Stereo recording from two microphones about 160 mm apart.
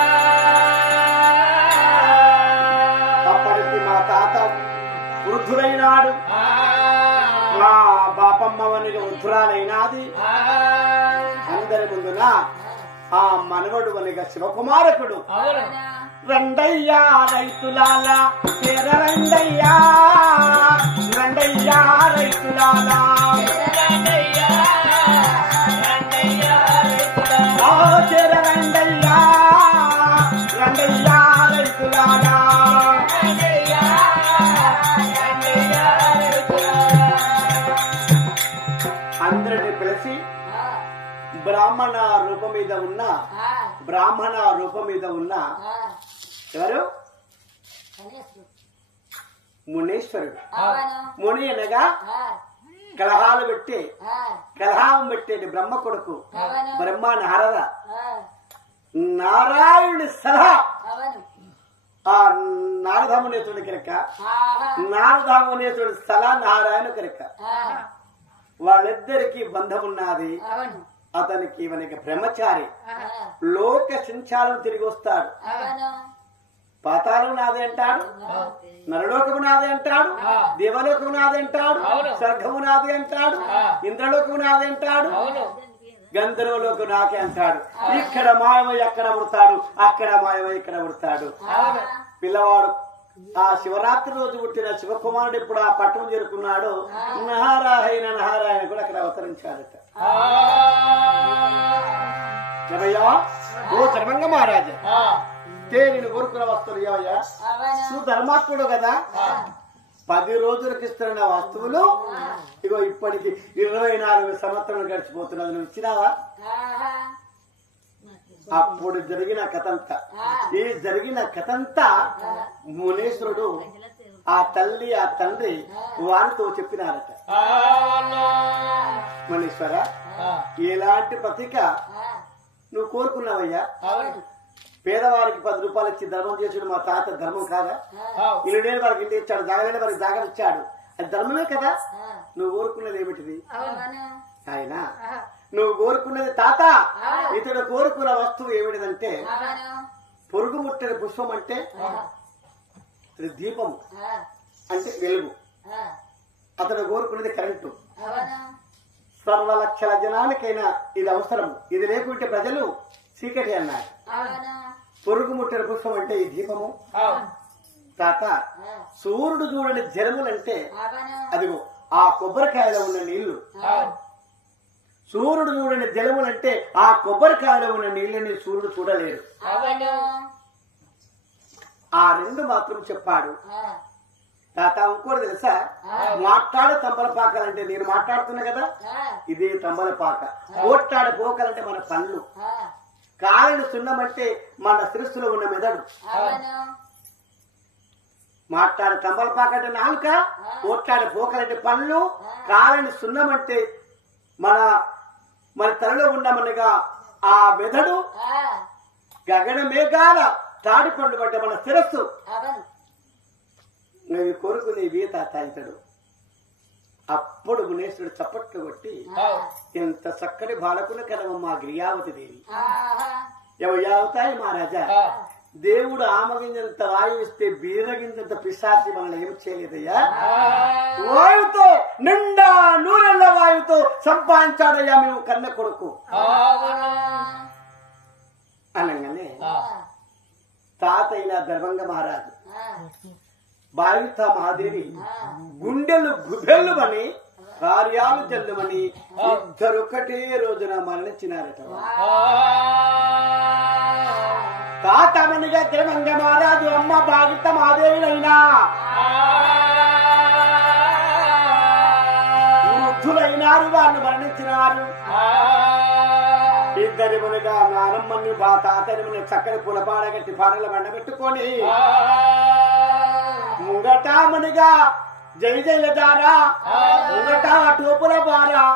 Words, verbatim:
అప్పటికి మా తాత వృద్ధుడైనాడు, మా బాపమ్మ వనిక వృద్ధురాలైనాది. అందరి ముందున ఆ మనవడు వనిక శివకుమారకుడు రండయ్యా రైతులాల పేర రండయ్యా, రండయ్యా రైతులాల చేర రండయ్యా, రండయ్యా రైతులాల. అందరిని పిలిచి బ్రాహ్మణ రూపం మీద ఉన్న బ్రాహ్మణ రూపం మీద ఉన్న ఎవరు మునీశ్వరుడు. ముని అనగా కలహాలు పెట్టే కలహాం పెట్టేది బ్రహ్మ కొడుకు బ్రహ్మ నారద. నారాయణుడి సలహా ఆ నారదమునేతుడి కనుక నారదమునేతుడి సలహా నారాయణ కనుక వాళ్ళిద్దరికి బంధం ఉన్నది. అతనికి మనకి బ్రహ్మచారి లోక సంచారం తిరిగి వస్తాడు. పాతాళం నాదే అంటాడు, నరలోకము నాదే అంటాడు, దేవలోకము నాదే అంటాడు, స్వర్గము నాదే అంటాడు, ఇంద్రలోకము నాదే అంటాడు, గంధర్వలోకము నాకే అంటాడు. ఇక్కడ మాయమై అక్కడ పుడతాడు, అక్కడ మాయమై ఇక్కడ పుడతాడు. పిల్లవాడు ఆ శివరాత్రి రోజు పుట్టిన శివకుమారుడు ఇప్పుడు ఆ పట్టణం చేరుకున్నాడు. నారాయణ నారాయణ కూడా అక్కడ అవతరించాడట. ఓ ధర్మంగ మహారాజా, నేను కోరుకున్న వస్తువులు ఏవయ్యా? నువ్వు ధర్మాత్ముడు కదా, పది రోజులకు ఇస్తున్న వస్తువులు ఇగో ఇప్పటికి ఇరవై నాలుగు సంవత్సరాలు గడిచిపోతున్నది, నువ్వు ఇచ్చినావా? అప్పుడు జరిగిన కథంతా ఈ జరిగిన కథంతా మునీశ్వరుడు ఆ తల్లి ఆ తండ్రి వారితో చెప్పినారట. మునీశ్వర, ఎలాంటి ప్రతీక నువ్వు కోరుకున్నావయ్యా? పేదవారికి పది రూపాయలు ఇచ్చి ధర్మం చేసాడు మా తాత, ధర్మం కాదా? ఇల్లు లేని వారికి ఇల్లు ఇచ్చాడు, జాగలేని వారికి జాగా ఇచ్చాడు, అది ధర్మమే కదా. నువ్వు కోరుకున్నది ఏమిటిది? ఆయన నువ్వు కోరుకున్నది తాత, ఇతడు కోరుకున్న వస్తువు ఏమిటిదంటే పొరుగు ముట్టని పుష్పం అంటే దీపము అంటే వెలుగు. అతడు కోరుకున్నది కరెంటు. సర్వ లక్షల జనానికైనా ఇది అవసరం, ఇది లేకుంటే ప్రజలు చీకటి అన్నారు. పొరుగు ముట్టని పుష్పం అంటే ఈ దీపము. తాత, సూర్యుడు చూడని జలములంటే అదిగో ఆ కొబ్బరికాయలో ఉన్న నీళ్లు. సూర్యుడు చూడని జలములంటే ఆ కొబ్బరికాయలో ఉన్న నీళ్ళని సూర్యుడు చూడలేడు. ఆ రెండు మాత్రం చెప్పాడు. తాత ఇంకోటి తెలుసా? మాట్లాడే తంబలపాకాలంటే నేను మాట్లాడుతున్నా కదా, ఇదే తంబలపాక. ఓట్లాడే పోకలంటే మన పళ్ళు, కాలిని సున్నమంటే మన శిరస్సులో ఉన్న మెదడు. మాట్లాడే తంబలపాకంటే నాలుక, ఓట్లాడే పోకలంటే పళ్ళు, కాలిని సున్నమంటే మన మన తలలో ఉండమనగా ఆ మెదడు, గగన మేఘాల తాడి పండు పడ్డ మన శిరస్సు. నేను కోరుకునే వీత తాగుతాడు. అప్పుడు మునేశ్వరుడు చప్పట్లు కొట్టి, ఎంత చక్కని బాలకులు కలవమ్మా గిరియావతి దేవి. ఎవతాయి మహారాజా, దేవుడు ఆమగింజంత వాయువు ఇస్తే బీరగింజంత పిశాచి మనల్ని ఏం చేయలేదయ్యా. వాయువుతో నిండా నూనెల వాయువుతో సంపాదించాడయ్యా మేము కన్న కొడుకు అనగానే తాతయ్య ధర్మంగ మహారాజు భావిత మహాదేవి గుండెలు గుబెల్లుమని కార్యాలు చెల్లుమని ఇద్దరొక్కటే రోజున మరణించినారట. తాతమనిగా ధర్మంగ మహారాజు అమ్మ భావిత మహాదేవినైనా వృద్ధులైనారు, వాళ్ళు మరణించినారు. ఇద్దరి మునిగా నానమ్మని బా తాతని ముని చక్కని పులపాడగట్టి పాటలు బండబెట్టుకొని ముంగటామనిగా జై జైల దారా ముంగట టోపుల బారా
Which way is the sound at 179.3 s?
35° right (ahead or behind).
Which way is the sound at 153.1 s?
15° right (ahead or behind).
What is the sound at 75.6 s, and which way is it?
A man's voice, 25° right (ahead or behind).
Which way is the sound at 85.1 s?
40° right (ahead or behind).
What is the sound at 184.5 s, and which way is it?
A man's voice, 15° right (ahead or behind).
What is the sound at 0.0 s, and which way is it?
Music, 40° right (ahead or behind).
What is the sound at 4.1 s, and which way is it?
Music, 20° right (ahead or behind).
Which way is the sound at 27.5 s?
10° right (ahead or behind).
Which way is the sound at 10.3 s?
45° right (ahead or behind).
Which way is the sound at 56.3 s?
25° right (ahead or behind).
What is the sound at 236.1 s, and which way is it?
Mantra, 40° right (ahead or behind).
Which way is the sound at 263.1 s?
20° right (ahead or behind).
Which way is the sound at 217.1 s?
20° right (ahead or behind).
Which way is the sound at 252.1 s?
40° right (ahead or behind).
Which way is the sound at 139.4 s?
15° right (ahead or behind).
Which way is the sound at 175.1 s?
15° right (ahead or behind).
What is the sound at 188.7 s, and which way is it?
A man's voice, 25° right (ahead or behind).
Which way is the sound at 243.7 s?
15° right (ahead or behind).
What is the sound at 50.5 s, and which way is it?
Speech, 25° right (ahead or behind).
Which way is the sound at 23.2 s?
30° right (ahead or behind).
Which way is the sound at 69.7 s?
15° right (ahead or behind).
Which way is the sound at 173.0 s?
15° right (ahead or behind).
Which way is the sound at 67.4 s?
25° right (ahead or behind).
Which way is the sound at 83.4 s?
35° right (ahead or behind).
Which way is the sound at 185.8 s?
30° right (ahead or behind).